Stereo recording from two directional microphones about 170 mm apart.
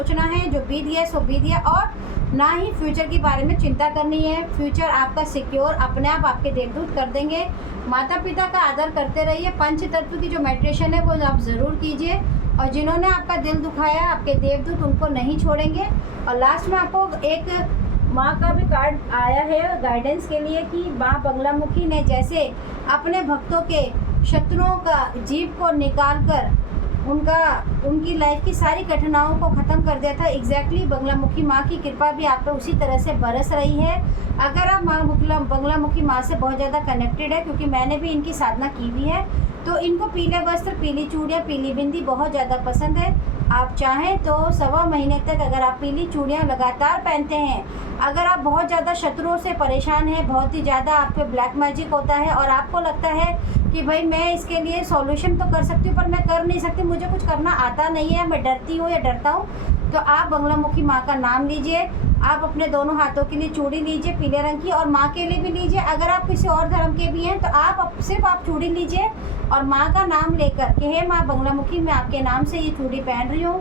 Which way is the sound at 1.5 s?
30° right (ahead or behind).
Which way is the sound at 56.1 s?
35° right (ahead or behind).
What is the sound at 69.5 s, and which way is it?
A woman's voice, 35° right (ahead or behind).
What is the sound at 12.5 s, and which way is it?
A woman's voice, 30° right (ahead or behind).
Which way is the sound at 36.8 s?
30° right (ahead or behind).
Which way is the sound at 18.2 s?
30° right (ahead or behind).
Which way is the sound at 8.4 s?
30° right (ahead or behind).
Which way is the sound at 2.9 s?
30° right (ahead or behind).